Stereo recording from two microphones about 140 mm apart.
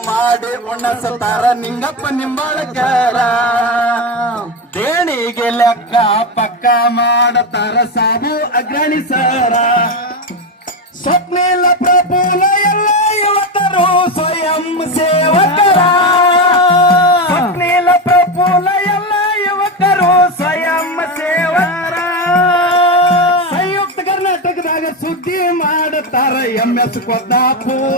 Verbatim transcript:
ಮಾಡಿ ಉಣಸತಾರ ನಿಂಗಪ್ಪ ನಿಂಬಳಕಾರ ದೇಣಿಗೆ ಲೆಕ್ಕ ಪಕ್ಕ ಮಾಡತಾರ ಸಾಬು ಅಗ್ರಣಿ ಸರ ಸ್ವಪ್ನಿಲ್ಲ ಪ್ರಭುಲ ಎಲ್ಲ ಯುವಕರು ಸ್ವಯಂ ಸೇವಕರ ಸ್ವಪ್ನಿಲ್ಲ ಪ್ರಭುಲ ಎಲ್ಲ ಯುವಕರು ಸ್ವಯಂ ಸೇವಕರ ಸಂಯುಕ್ತ ಕರ್ನಾಟಕದಾಗ ಸುದ್ದಿ ಮಾಡತಾರ ಎಂ ಎಸ್ ಕೊದ್ದಾಪುರ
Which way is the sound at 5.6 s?
40° left (ahead or behind).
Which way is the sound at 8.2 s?
90° left.